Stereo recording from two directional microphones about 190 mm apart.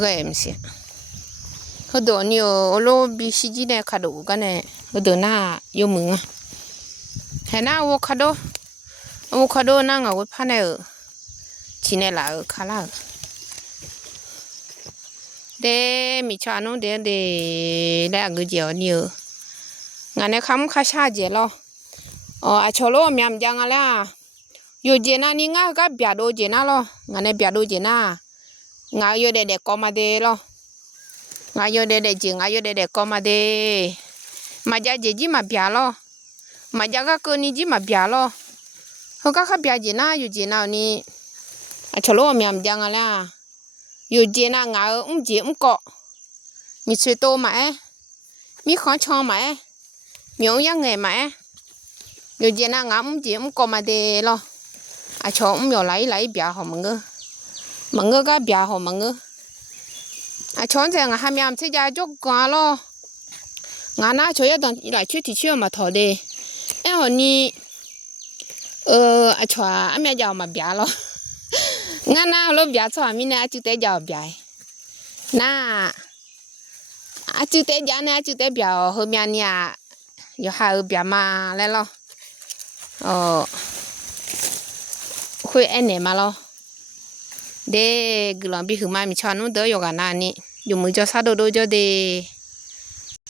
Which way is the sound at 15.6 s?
5° left (ahead or behind).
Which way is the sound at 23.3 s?
30° left (ahead or behind).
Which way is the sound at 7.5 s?
15° left (ahead or behind).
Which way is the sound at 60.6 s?
15° left (ahead or behind).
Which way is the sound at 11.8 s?
10° left (ahead or behind).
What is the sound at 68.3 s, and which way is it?
Speech, 40° left (ahead or behind).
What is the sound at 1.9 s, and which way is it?
Speech, 20° left (ahead or behind).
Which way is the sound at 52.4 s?
20° left (ahead or behind).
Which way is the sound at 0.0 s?
15° left (ahead or behind).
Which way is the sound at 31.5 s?
20° left (ahead or behind).